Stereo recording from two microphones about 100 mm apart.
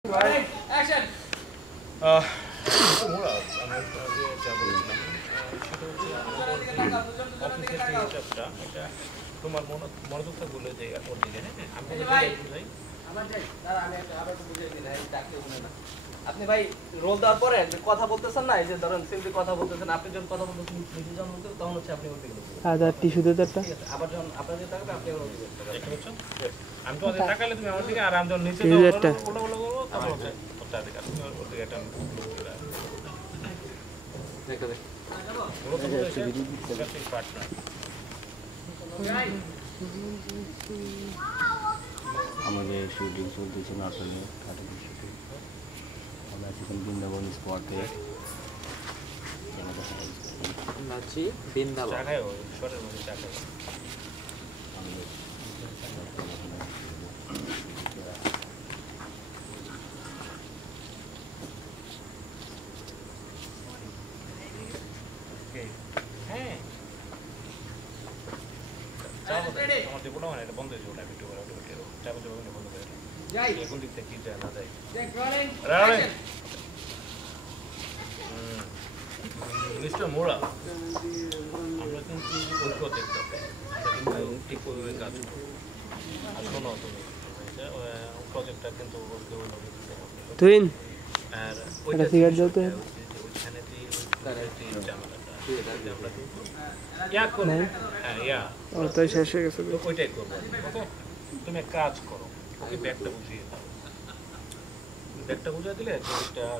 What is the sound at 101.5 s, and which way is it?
Speech, 5° right (ahead or behind).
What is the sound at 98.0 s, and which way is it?
Speech, 5° right (ahead or behind).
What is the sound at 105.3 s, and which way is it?
Speech, 5° right (ahead or behind).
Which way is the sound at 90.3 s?
5° right (ahead or behind).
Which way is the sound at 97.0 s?
40° left (ahead or behind).